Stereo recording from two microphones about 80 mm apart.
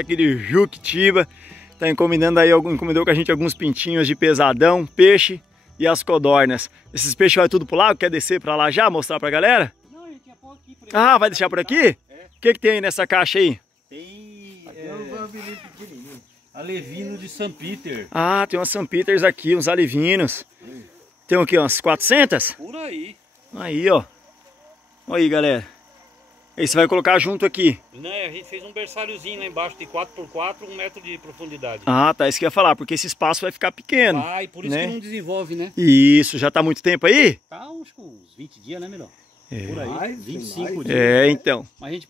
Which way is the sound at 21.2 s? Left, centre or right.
Right.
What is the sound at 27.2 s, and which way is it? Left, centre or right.
Speech, centre.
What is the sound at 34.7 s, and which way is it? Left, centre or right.
Speech, right.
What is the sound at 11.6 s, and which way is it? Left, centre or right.
Speech, right.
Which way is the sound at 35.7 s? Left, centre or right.
Right.